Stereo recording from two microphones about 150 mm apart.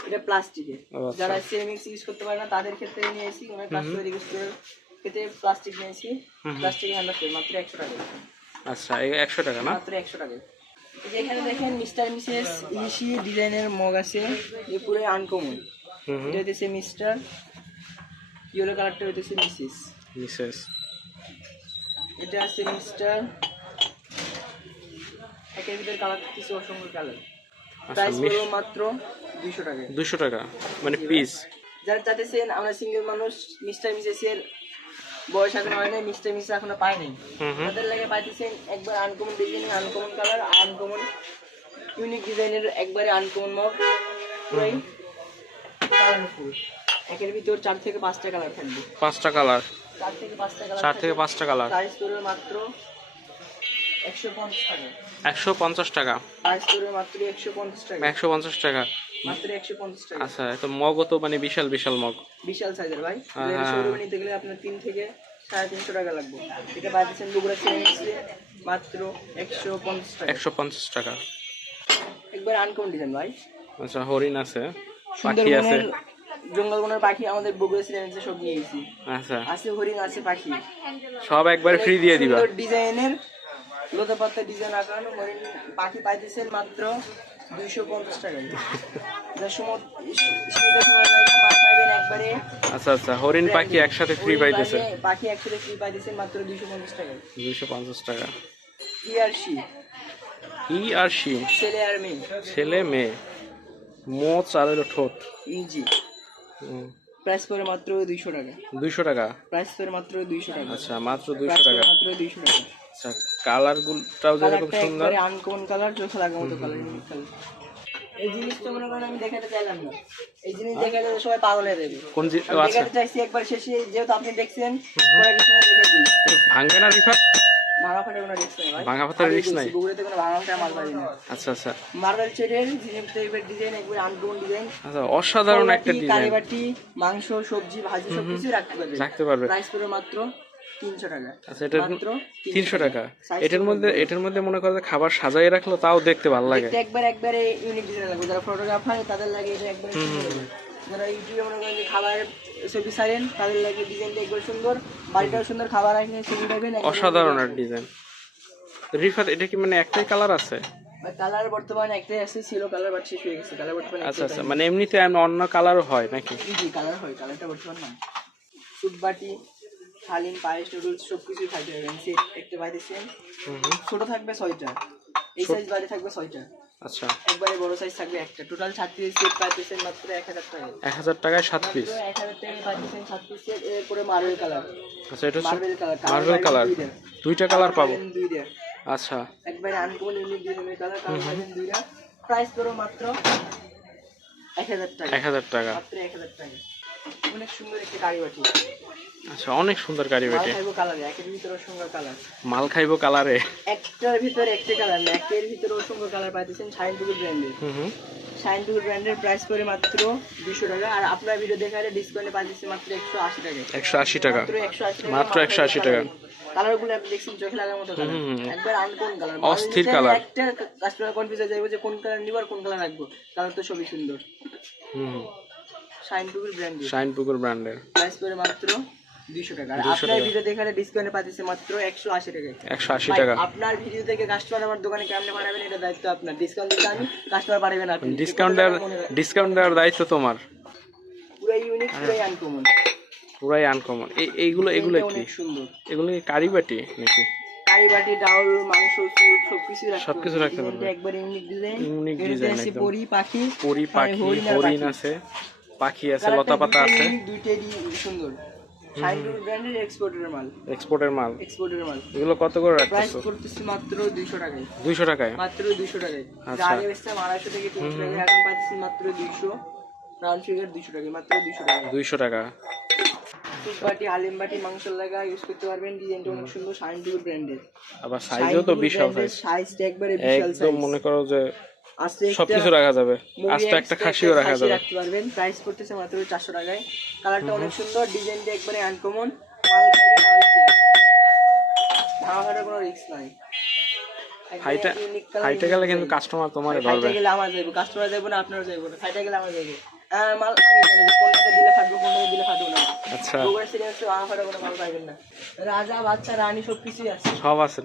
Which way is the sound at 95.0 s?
20° right (ahead or behind).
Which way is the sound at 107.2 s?
35° left (ahead or behind).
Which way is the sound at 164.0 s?
5° left (ahead or behind).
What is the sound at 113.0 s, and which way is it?
Speech, centre (ahead or behind).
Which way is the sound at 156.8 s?
5° right (ahead or behind).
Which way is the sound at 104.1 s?
Centre (ahead or behind).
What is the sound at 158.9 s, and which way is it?
Speech, centre (ahead or behind).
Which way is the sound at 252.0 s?
5° left (ahead or behind).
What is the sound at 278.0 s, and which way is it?
Speech, 5° left (ahead or behind).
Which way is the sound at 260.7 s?
5° left (ahead or behind).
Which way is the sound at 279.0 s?
20° left (ahead or behind).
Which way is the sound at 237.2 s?
15° right (ahead or behind).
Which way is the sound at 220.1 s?
15° right (ahead or behind).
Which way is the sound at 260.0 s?
10° left (ahead or behind).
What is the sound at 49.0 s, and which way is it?
A man's voice, centre (ahead or behind).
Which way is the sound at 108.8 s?
5° left (ahead or behind).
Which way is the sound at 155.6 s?
20° left (ahead or behind).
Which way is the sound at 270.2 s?
25° right (ahead or behind).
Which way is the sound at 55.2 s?
Centre (ahead or behind).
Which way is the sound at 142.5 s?
Centre (ahead or behind).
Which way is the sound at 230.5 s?
15° right (ahead or behind).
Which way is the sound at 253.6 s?
5° left (ahead or behind).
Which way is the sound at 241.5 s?
10° left (ahead or behind).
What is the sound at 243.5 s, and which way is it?
A man's voice, 5° left (ahead or behind).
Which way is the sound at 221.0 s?
Centre (ahead or behind).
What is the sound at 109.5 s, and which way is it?
Speech, 40° left (ahead or behind).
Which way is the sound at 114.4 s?
40° left (ahead or behind).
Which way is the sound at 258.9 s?
5° right (ahead or behind).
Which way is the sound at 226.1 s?
Centre (ahead or behind).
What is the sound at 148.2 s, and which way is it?
Speech, 25° right (ahead or behind).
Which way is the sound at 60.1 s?
Centre (ahead or behind).